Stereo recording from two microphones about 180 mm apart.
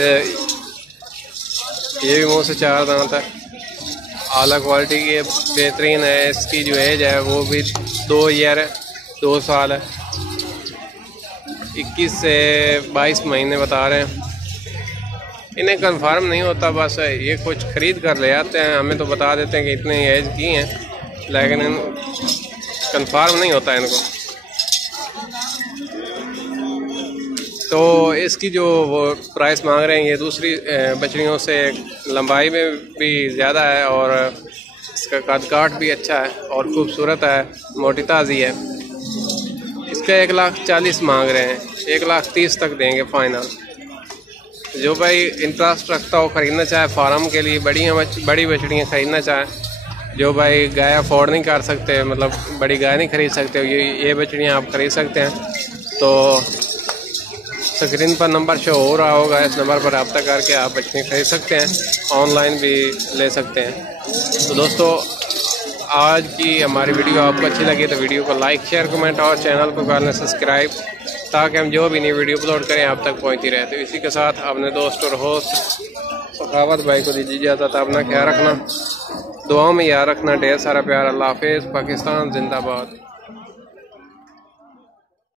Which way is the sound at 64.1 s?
15° right (ahead or behind).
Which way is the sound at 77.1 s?
10° right (ahead or behind).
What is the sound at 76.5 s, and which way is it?
Speech, 30° right (ahead or behind).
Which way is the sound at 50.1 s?
15° right (ahead or behind).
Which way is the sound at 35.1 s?
Centre (ahead or behind).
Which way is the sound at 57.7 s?
20° right (ahead or behind).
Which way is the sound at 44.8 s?
5° right (ahead or behind).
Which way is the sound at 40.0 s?
5° right (ahead or behind).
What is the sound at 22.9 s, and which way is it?
Speech, 5° right (ahead or behind).